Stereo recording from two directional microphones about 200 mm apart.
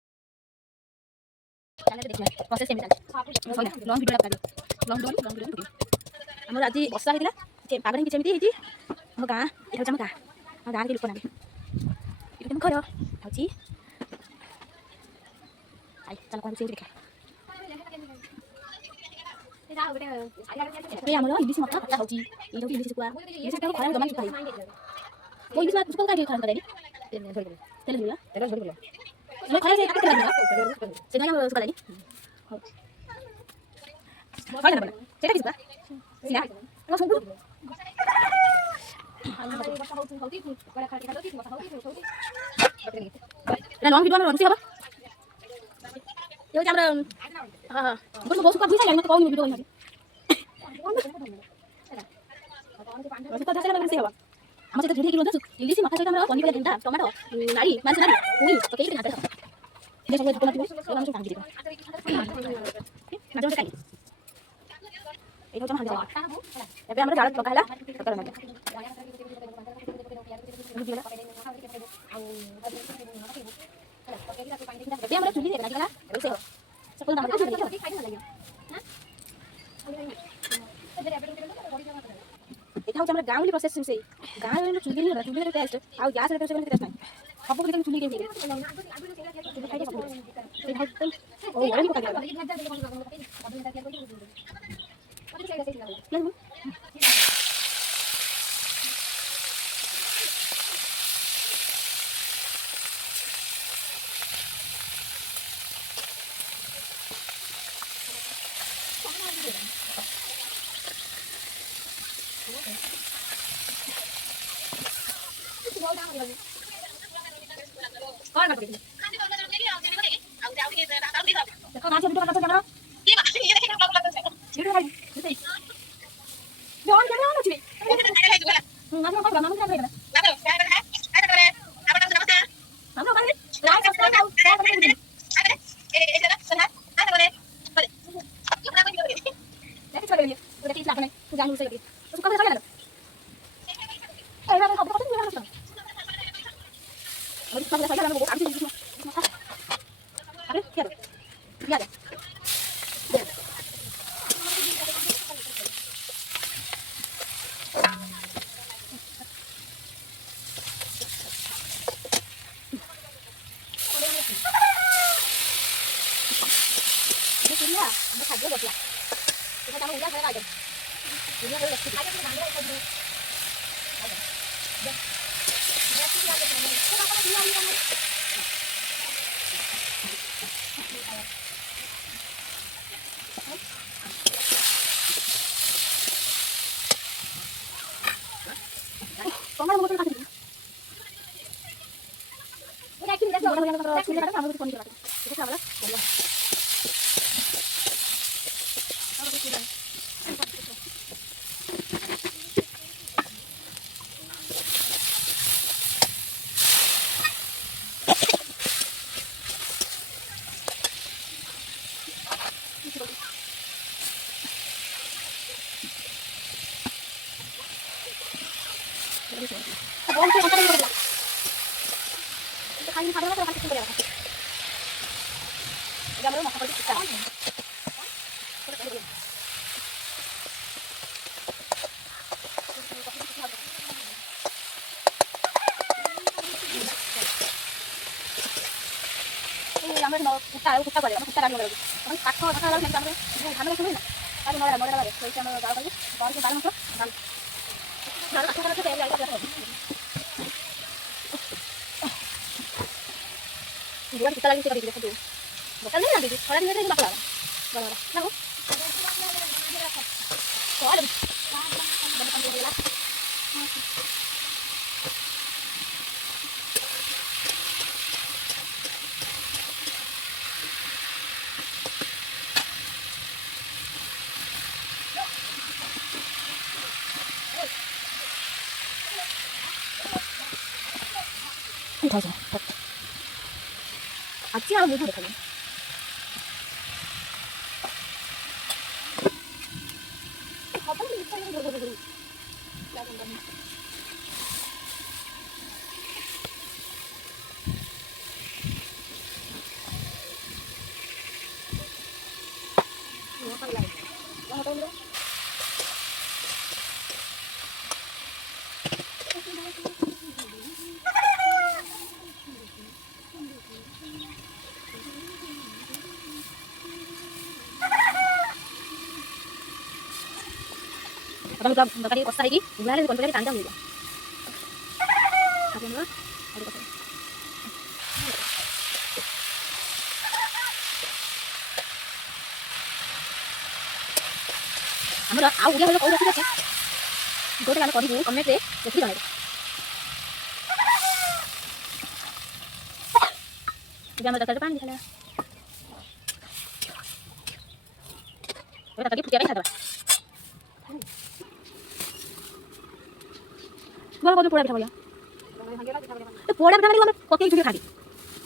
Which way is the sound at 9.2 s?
5° right (ahead or behind).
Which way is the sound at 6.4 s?
Centre (ahead or behind).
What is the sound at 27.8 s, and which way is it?
A woman's voice, 25° right (ahead or behind).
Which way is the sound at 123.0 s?
Centre (ahead or behind).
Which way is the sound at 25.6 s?
20° right (ahead or behind).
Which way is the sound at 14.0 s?
10° right (ahead or behind).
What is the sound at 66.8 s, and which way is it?
Speech, 10° right (ahead or behind).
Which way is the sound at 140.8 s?
15° right (ahead or behind).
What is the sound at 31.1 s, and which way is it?
Speech, 20° right (ahead or behind).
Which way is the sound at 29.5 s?
30° right (ahead or behind).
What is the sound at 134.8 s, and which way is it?
Telephone, 5° left (ahead or behind).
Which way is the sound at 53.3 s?
25° right (ahead or behind).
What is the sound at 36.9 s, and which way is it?
Speech, 10° right (ahead or behind).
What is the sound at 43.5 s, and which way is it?
Speech, 10° right (ahead or behind).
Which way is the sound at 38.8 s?
Centre (ahead or behind).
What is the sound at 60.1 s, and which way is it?
A woman's voice, 30° right (ahead or behind).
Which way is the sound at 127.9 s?
10° left (ahead or behind).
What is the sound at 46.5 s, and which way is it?
Speech, centre (ahead or behind).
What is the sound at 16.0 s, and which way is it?
Speech, 5° right (ahead or behind).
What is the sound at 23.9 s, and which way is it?
Speech, 15° right (ahead or behind).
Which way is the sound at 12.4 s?
5° left (ahead or behind).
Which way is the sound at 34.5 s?
10° right (ahead or behind).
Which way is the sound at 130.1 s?
Centre (ahead or behind).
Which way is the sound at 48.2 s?
20° right (ahead or behind).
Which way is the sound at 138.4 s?
5° left (ahead or behind).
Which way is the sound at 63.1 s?
35° right (ahead or behind).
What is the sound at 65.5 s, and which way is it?
Speech, 10° right (ahead or behind).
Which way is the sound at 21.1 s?
25° right (ahead or behind).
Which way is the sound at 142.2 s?
15° right (ahead or behind).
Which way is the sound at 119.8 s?
10° left (ahead or behind).